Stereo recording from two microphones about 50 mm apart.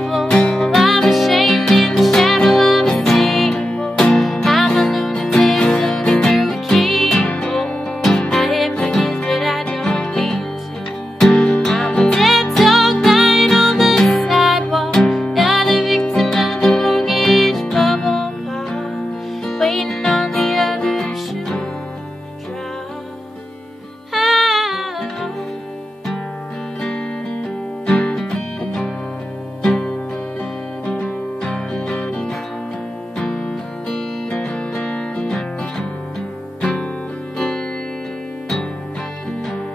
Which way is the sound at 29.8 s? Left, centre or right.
Centre.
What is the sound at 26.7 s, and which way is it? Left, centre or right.
Music, centre.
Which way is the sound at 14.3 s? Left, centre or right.
Centre.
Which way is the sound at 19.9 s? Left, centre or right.
Centre.